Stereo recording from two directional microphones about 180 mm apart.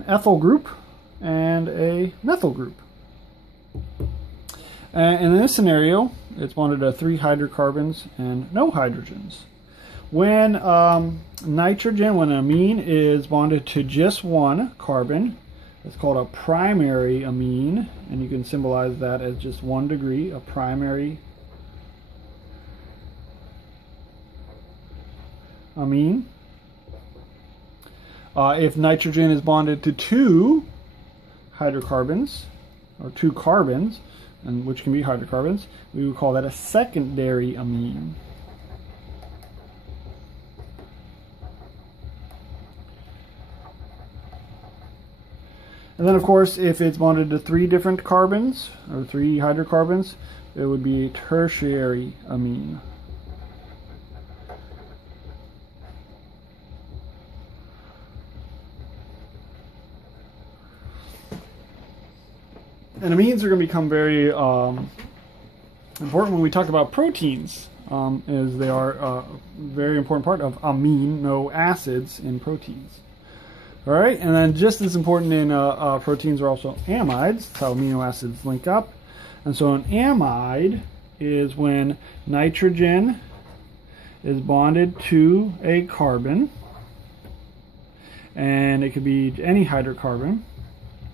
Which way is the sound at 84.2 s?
50° right (ahead or behind).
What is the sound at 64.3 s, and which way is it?
Speech, 35° right (ahead or behind).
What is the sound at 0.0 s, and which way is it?
Speech, 30° right (ahead or behind).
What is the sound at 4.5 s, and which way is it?
Speech, 30° right (ahead or behind).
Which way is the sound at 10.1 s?
30° right (ahead or behind).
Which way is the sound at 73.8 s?
25° right (ahead or behind).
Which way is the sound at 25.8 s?
35° right (ahead or behind).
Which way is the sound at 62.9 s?
15° right (ahead or behind).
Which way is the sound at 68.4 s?
25° right (ahead or behind).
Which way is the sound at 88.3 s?
50° right (ahead or behind).